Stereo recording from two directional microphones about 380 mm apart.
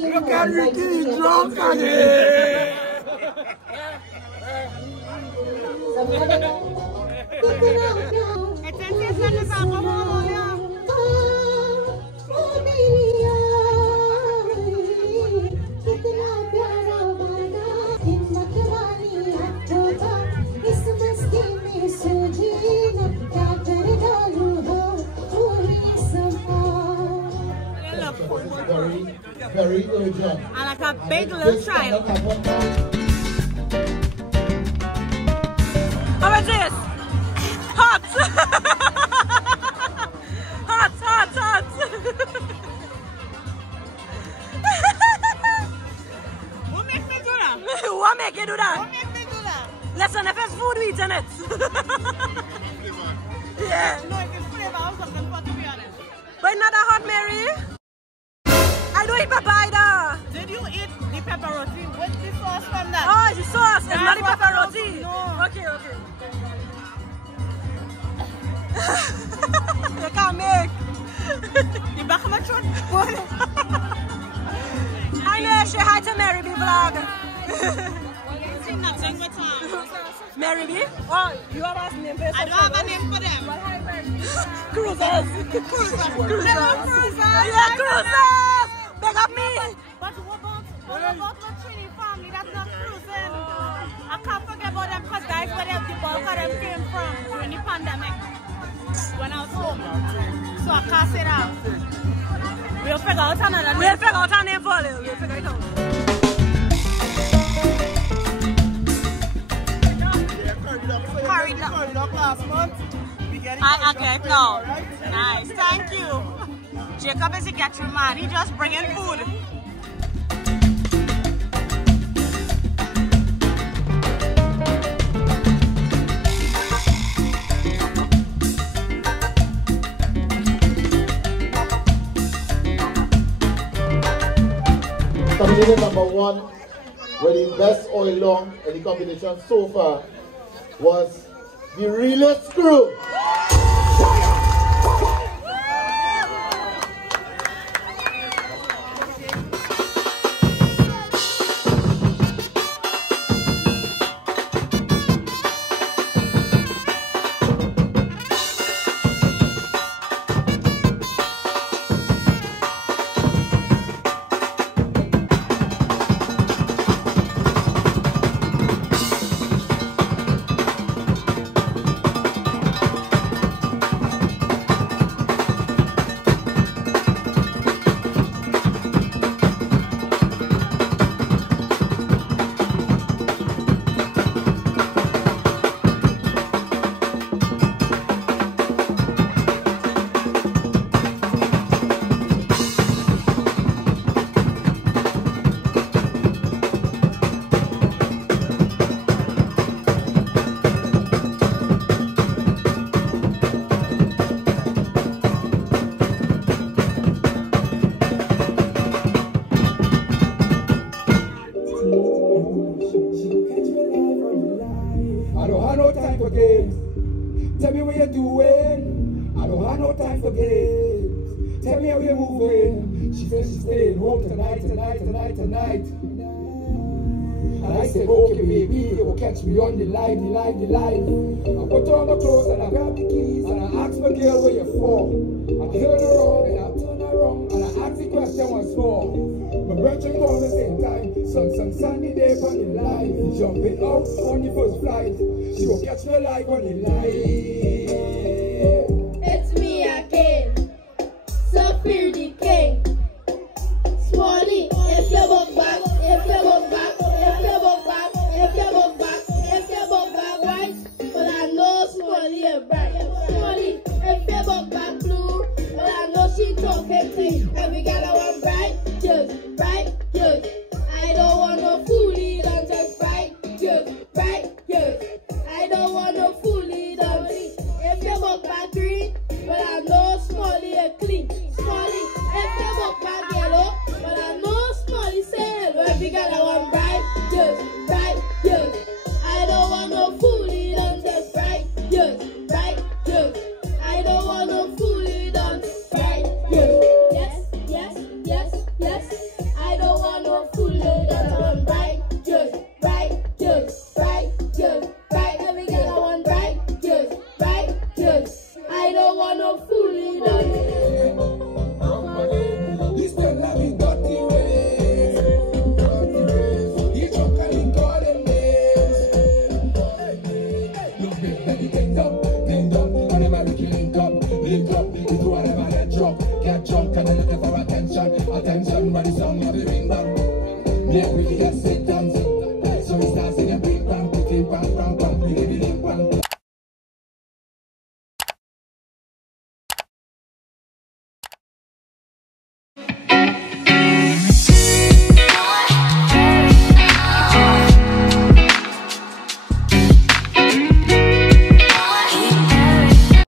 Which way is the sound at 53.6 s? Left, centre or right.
Centre.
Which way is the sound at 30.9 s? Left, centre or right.
Centre.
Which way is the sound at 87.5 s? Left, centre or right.
Centre.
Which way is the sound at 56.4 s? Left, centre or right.
Centre.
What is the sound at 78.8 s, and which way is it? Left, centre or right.
Speech, centre.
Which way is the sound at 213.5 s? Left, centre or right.
Centre.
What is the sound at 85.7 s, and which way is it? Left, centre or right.
Speech, centre.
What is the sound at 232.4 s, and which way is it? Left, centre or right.
Speech, centre.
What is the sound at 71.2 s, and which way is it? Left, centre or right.
Music, centre.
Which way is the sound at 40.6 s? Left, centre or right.
Centre.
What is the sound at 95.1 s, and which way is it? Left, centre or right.
Music, centre.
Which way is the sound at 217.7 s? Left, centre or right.
Centre.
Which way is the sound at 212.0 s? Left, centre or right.
Centre.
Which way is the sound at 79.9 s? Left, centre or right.
Centre.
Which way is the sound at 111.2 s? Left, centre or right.
Centre.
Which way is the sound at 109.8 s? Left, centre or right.
Centre.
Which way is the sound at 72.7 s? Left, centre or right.
Centre.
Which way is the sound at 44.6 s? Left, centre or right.
Centre.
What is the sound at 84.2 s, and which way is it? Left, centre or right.
Speech, centre.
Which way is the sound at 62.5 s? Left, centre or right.
Centre.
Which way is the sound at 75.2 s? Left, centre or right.
Centre.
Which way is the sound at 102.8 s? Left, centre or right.
Centre.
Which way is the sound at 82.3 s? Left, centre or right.
Centre.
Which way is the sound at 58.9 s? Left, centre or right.
Centre.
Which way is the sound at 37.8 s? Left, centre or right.
Centre.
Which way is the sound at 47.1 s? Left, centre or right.
Centre.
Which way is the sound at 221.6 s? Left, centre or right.
Centre.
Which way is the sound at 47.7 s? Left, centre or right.
Centre.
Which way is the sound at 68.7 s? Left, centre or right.
Centre.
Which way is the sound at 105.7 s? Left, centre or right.
Centre.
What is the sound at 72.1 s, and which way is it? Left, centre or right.
Speech, centre.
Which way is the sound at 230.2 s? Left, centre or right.
Centre.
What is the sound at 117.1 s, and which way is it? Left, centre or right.
Speech, centre.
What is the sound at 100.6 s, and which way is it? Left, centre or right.
Music, centre.